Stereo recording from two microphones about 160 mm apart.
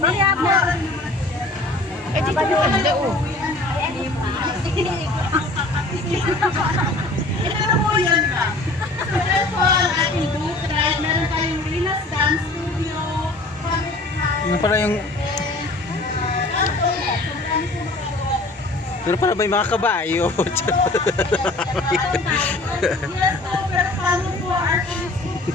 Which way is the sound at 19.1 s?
20° left (ahead or behind).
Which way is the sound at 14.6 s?
15° left (ahead or behind).